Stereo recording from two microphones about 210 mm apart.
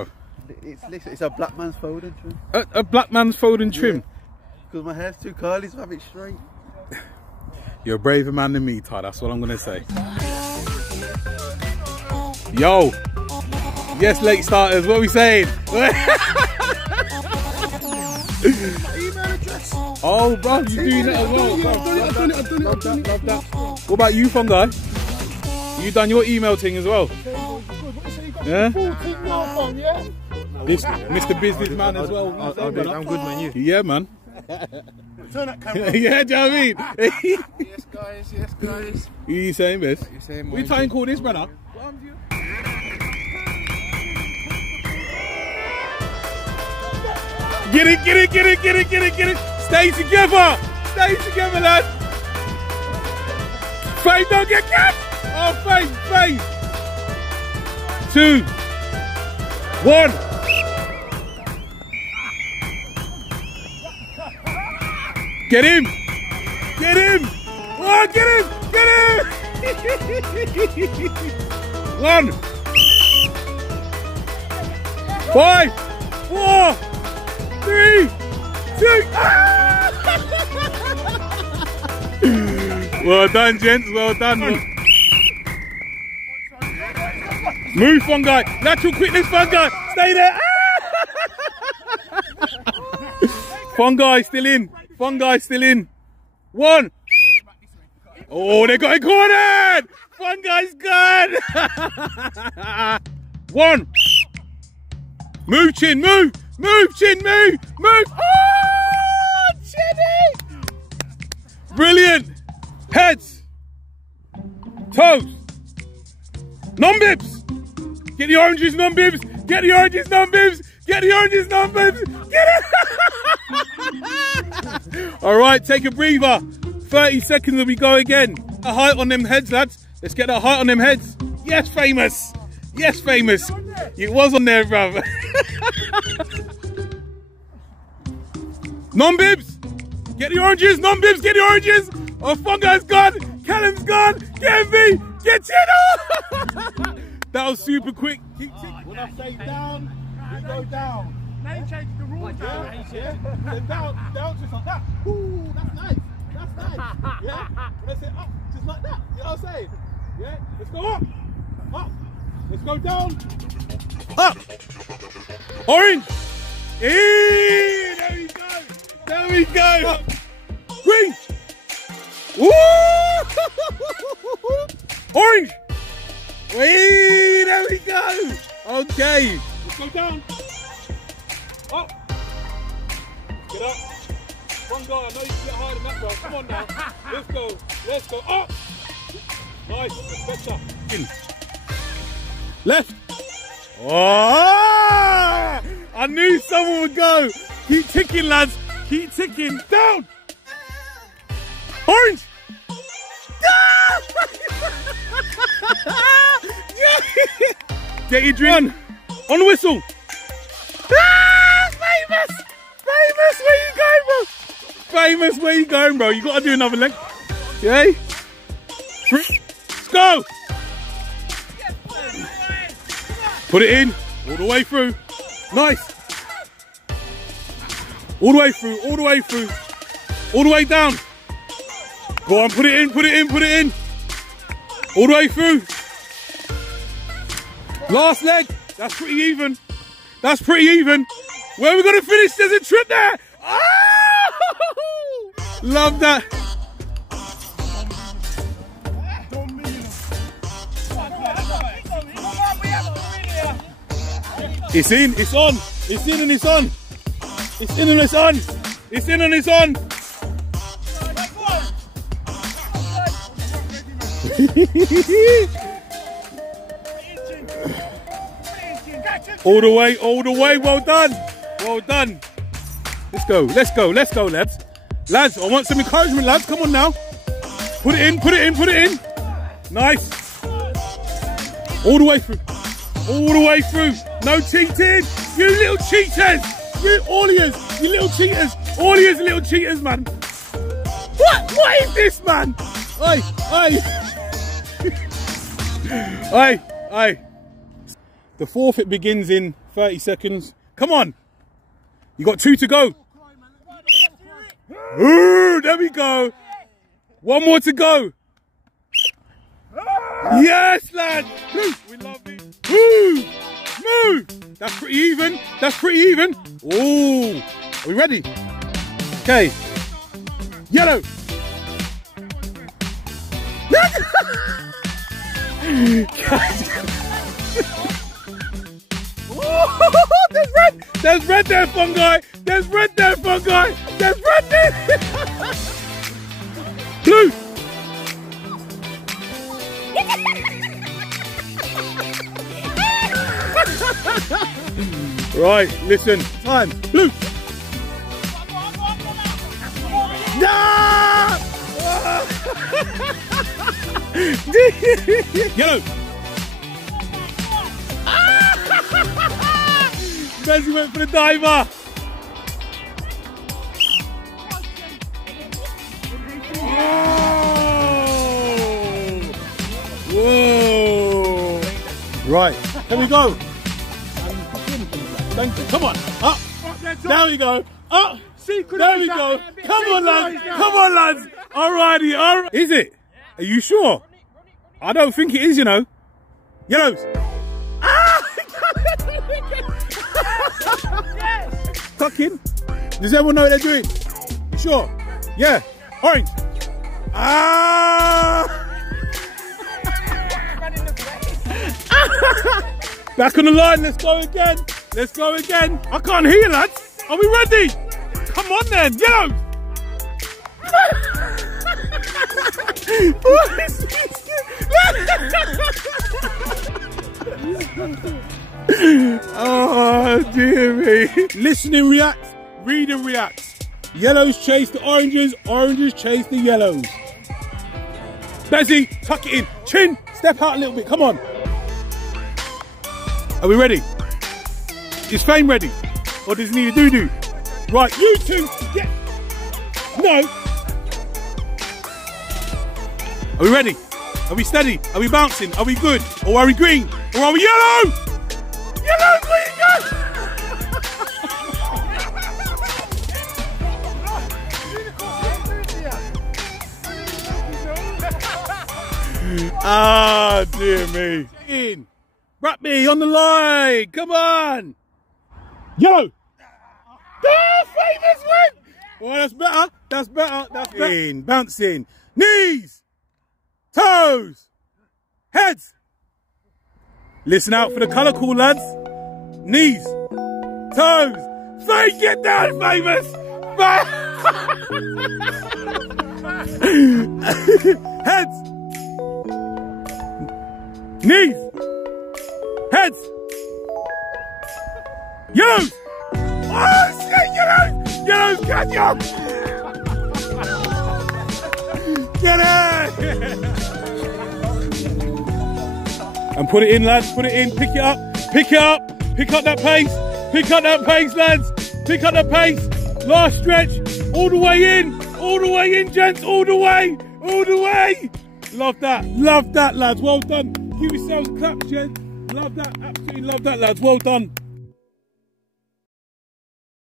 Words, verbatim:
It's literally, it's a black man's folding trim. A, a black man's folding trim? Because yeah. my hair's too curly, so I have it straight. You're a braver man than me, Ty, that's what I'm going to say. Yo! Yes, late starters, what are we saying? Email address. Oh, bro, you're doing that as well. I've done it, I've done it, I've done it, I've done it. Love that. What about you, fun guy? You done your email thing as well? Yeah? This Mister Businessman as well. I'll, I'll do, I'm good, man. You? Yeah, man. Turn that camera. Yeah, do you know what I mean? Yes, guys. Yes, guys. What are you saying, Biz? What are you saying, what are you trying to call this, brother? What am you? Get it, get it, get it, get it, get it, get it. Stay together. Stay together, lad. Faith, don't get catch. Oh, Faith, Faith. Two. One. Get him. Get him. Oh, get him. Get him. One. Five. Four. Three, two. Ah! Well done, gents. Well done. Move, fun guy. Natural quickness, fun guy. Stay there. Fun guy still in. Fun guy still in. One. Oh, they got it cornered. Fun guy's gone. One. Move, Chin. Move. Move, Chin, move, move. Oh, Chinny. Brilliant. Heads. Toes. Non-bibs. Get the oranges, non-bibs. Get the oranges, non-bibs. Get the oranges, non-bibs. Get it. All right, take a breather. thirty seconds and we go again. A height on them heads, lads. Let's get that height on them heads. Yes, famous. Yes, famous. It was on there, bruv. Non-bibs. Get the oranges. Non-bibs, get the oranges. Oh, fun guy's gone. Callum's gone. Get me. Get you. That was super quick. Keep ticking. When I say down, you go down. Now you changed the rules down. Yeah? Then down, down just like that. Ooh, that's nice. That's nice. Yeah? When I say up, just like that. You know what I'm saying? Yeah? Let's go up. Up. Let's go down. Up. Orange. Eee, there we go. There we go. Up. Green. Woo. Orange. Wee, there we go. Okay. Let's go down. Up. Get up. One guy, I know you can get higher than that, bro. Come on now. Let's go. Let's go. Up. Nice. Better. In. Left. Oh! I knew someone would go. Keep ticking, lads. Keep ticking. Down. Orange. Get your drink. On the whistle. Ah, famous. Famous, where you going, bro? Famous, where you going, bro? You got to do another leg. Okay. Let's go. Put it in. All the way through. Nice. All the way through. All the way through. All the way down. Go on, put it in, put it in, put it in. All the way through. Last leg. That's pretty even. That's pretty even. Where are we going to finish? There's a trip there. Oh! Love that. It's in, it's on. It's in and it's on. It's in and it's on. It's in and it's on. All the way, all the way. Well done. Well done. Let's go, let's go, let's go, lads. Lads, I want some encouragement, lads. Come on now. Put it in, put it in, put it in. Nice. All the way through. All the way through. No cheating. You little cheaters. You, all of yous. You little cheaters. All of yous little cheaters, man. What? What is this, man? Oi, oi. Oi, oi. The forfeit begins in thirty seconds. Come on. You got two to go. Ooh, there we go. One more to go. Yes, lad. We love it. Move. Move. That's pretty even. That's pretty even. Ooh. Are we ready? Okay. Yellow. Oh, there's red. There's red there, fungi. There's red there, fungi. There's red there. Blue. Right, listen. Time. Blue. No! Yellow. Messi went for the diver. Whoa! Whoa! Right, here we go. Thank you. Come on, up. There we go. Up. There we go. Come on, lads. Come on, lads. Alrighty, alright. Is it? Are you sure? I don't think it is, you know. Yellows. Tucking. Does everyone know what they're doing? You sure? Yeah. Orange. Ah! Back on the line. Let's go again. Let's go again. I can't hear you, lads. Are we ready? Come on then. Yellow. What is this? Oh dear me. Listen and react, read and react. Yellows chase the oranges, oranges chase the yellows. Bezzy, tuck it in. Chin, step out a little bit, come on. Are we ready? Is Fame ready? Or does he need a doo-doo? Right, you two, get. No. Are we ready? Are we steady? Are we bouncing? Are we good? Or are we green? Or are we yellow? Yellow, where you go? Ah, dear me. In. Wrap me on the line. Come on. Yellow. Oh, famous win. Well, that's better. That's better. That's better. In. Bouncing. Knees. Toes. Heads. Listen out for the colour call, lads. Knees. Toes. Fake, get down, famous. Heads. Knees. Heads. Yellows. Oh, shit, yellows. Yellows, catch up. Get it. And put it in, lads, put it in, pick it up, pick it up, pick up that pace, pick up that pace, lads, pick up that pace, last stretch, all the way in, all the way in, gents, all the way, all the way. Love that, love that, lads, well done. Give yourselves claps, gents, love that, absolutely love that, lads, well done.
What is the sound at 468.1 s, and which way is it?
Speech, 55° left (ahead or behind).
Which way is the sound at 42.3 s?
Centre (ahead or behind).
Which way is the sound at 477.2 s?
10° left (ahead or behind).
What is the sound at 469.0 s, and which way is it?
Speech, 35° left (ahead or behind).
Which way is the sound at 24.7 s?
Centre (ahead or behind).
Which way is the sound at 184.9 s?
30° left (ahead or behind).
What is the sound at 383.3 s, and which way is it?
Speech, 10° left (ahead or behind).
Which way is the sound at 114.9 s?
10° left (ahead or behind).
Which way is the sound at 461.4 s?
20° left (ahead or behind).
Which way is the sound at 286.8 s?
20° right (ahead or behind).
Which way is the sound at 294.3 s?
Centre (ahead or behind).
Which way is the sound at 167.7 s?
55° left (ahead or behind).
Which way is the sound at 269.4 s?
10° right (ahead or behind).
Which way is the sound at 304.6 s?
10° left (ahead or behind).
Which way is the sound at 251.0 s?
50° left (ahead or behind).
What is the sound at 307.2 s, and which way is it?
Speech, 10° left (ahead or behind).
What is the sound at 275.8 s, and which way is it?
Speech, 20° right (ahead or behind).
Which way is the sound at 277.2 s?
Centre (ahead or behind).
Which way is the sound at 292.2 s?
15° right (ahead or behind).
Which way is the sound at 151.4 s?
Centre (ahead or behind).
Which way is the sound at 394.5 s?
15° left (ahead or behind).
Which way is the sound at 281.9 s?
20° right (ahead or behind).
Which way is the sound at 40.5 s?
55° left (ahead or behind).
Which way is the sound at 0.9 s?
Centre (ahead or behind).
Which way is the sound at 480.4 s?
10° left (ahead or behind).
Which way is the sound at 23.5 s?
Centre (ahead or behind).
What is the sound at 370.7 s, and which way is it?
Music, 30° left (ahead or behind).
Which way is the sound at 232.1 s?
15° left (ahead or behind).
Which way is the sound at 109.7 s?
45° right (ahead or behind).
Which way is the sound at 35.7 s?
40° left (ahead or behind).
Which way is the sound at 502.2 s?
15° right (ahead or behind).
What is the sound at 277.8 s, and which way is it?
Speech, 5° right (ahead or behind).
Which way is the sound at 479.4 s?
10° left (ahead or behind).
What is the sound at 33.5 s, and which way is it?
Speech, 45° left (ahead or behind).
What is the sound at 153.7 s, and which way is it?
Speech, 20° left (ahead or behind).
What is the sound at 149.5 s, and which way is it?
Speech, 20° left (ahead or behind).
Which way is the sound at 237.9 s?
20° left (ahead or behind).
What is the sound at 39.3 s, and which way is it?
Speech, 35° left (ahead or behind).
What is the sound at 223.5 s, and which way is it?
A man's voice, 5° right (ahead or behind).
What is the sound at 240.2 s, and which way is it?
Music, centre (ahead or behind).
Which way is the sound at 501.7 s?
15° right (ahead or behind).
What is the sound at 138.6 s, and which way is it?
Music, centre (ahead or behind).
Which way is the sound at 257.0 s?
Centre (ahead or behind).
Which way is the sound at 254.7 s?
10° right (ahead or behind).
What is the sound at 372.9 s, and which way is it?
A man's voice, 20° right (ahead or behind).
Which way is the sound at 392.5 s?
Centre (ahead or behind).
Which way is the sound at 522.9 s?
50° right (ahead or behind).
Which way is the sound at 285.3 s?
5° left (ahead or behind).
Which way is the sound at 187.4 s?
30° left (ahead or behind).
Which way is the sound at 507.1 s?
10° right (ahead or behind).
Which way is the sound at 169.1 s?
60° left (ahead or behind).